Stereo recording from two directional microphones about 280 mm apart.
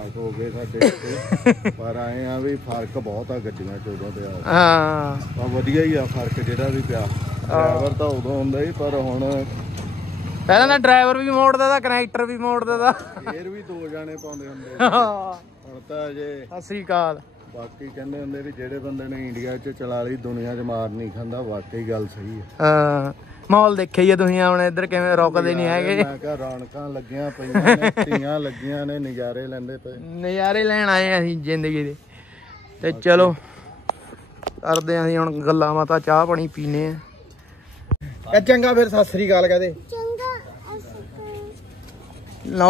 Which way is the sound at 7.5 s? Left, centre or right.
Centre.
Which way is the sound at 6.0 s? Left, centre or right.
Right.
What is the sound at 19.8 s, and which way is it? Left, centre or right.
Speech, centre.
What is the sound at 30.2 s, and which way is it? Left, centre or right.
Speech, centre.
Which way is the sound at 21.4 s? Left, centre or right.
Centre.